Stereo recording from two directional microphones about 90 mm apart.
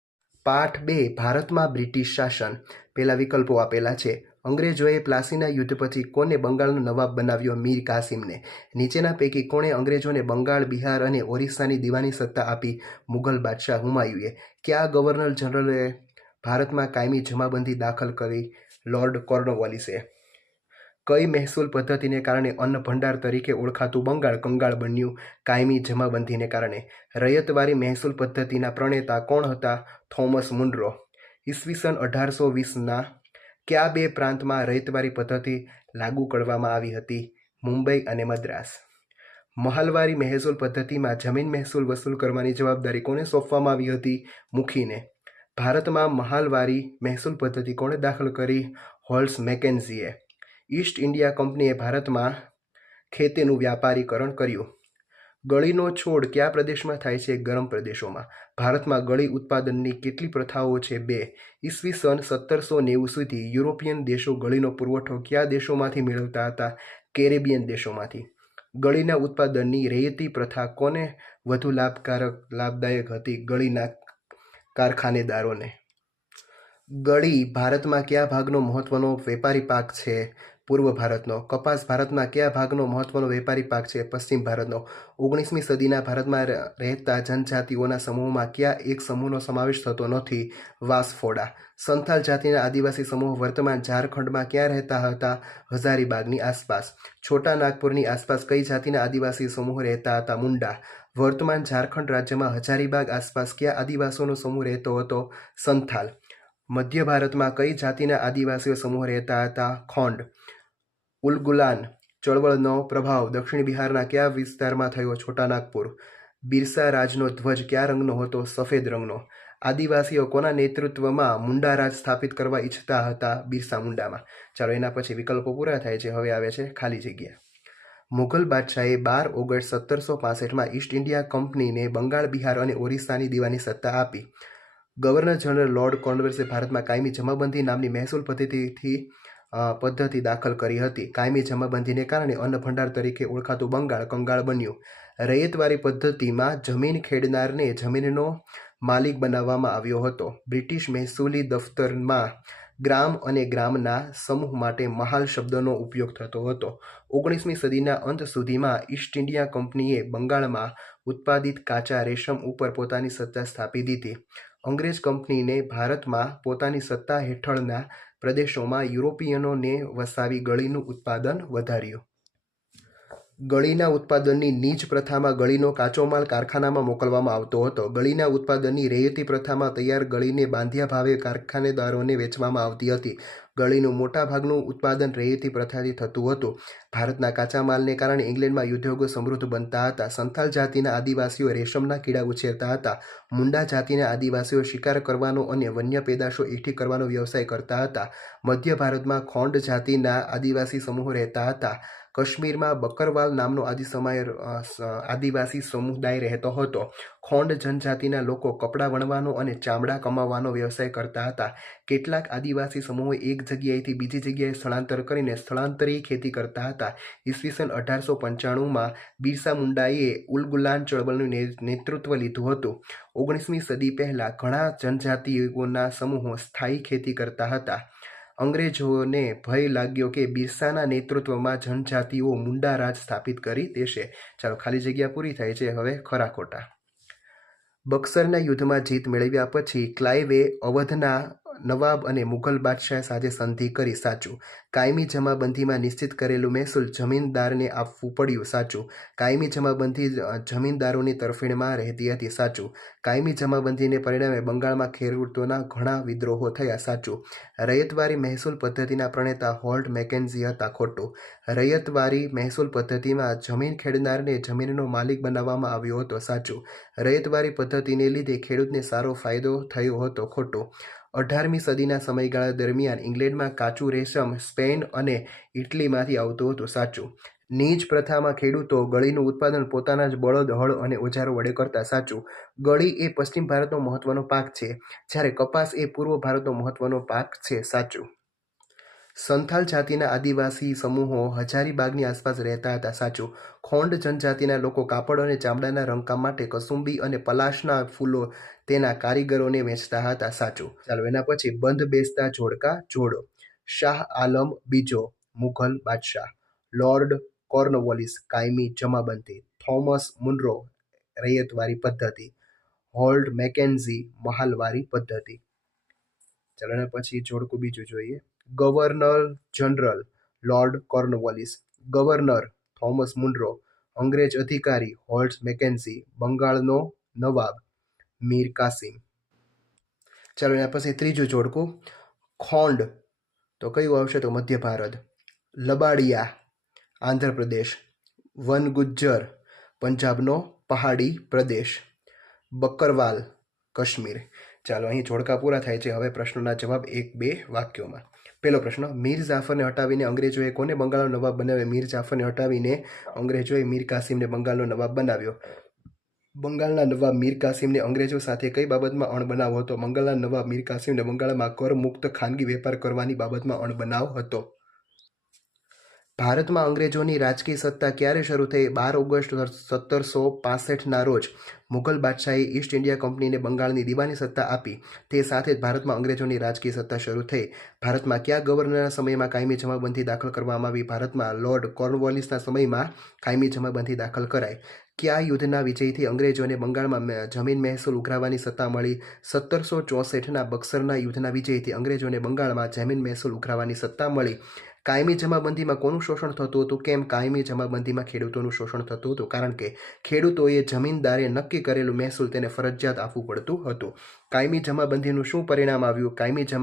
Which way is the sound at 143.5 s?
35° left (ahead or behind).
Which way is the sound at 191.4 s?
40° left (ahead or behind).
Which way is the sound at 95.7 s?
35° left (ahead or behind).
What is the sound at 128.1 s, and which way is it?
Speech, 35° left (ahead or behind).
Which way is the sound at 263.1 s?
40° left (ahead or behind).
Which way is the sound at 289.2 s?
45° left (ahead or behind).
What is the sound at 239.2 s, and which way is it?
Speech, 35° left (ahead or behind).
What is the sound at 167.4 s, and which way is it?
Speech, 30° left (ahead or behind).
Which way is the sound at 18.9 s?
20° left (ahead or behind).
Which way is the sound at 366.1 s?
45° left (ahead or behind).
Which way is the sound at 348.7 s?
35° left (ahead or behind).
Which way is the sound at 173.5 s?
45° left (ahead or behind).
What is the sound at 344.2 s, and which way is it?
Speech, 30° left (ahead or behind).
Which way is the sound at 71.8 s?
20° left (ahead or behind).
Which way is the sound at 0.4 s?
30° left (ahead or behind).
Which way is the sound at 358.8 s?
35° left (ahead or behind).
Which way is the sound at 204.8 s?
25° left (ahead or behind).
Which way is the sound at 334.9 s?
50° left (ahead or behind).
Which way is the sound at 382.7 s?
35° left (ahead or behind).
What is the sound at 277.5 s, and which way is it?
Speech, 50° left (ahead or behind).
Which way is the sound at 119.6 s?
20° left (ahead or behind).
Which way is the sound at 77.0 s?
40° left (ahead or behind).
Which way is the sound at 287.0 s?
40° left (ahead or behind).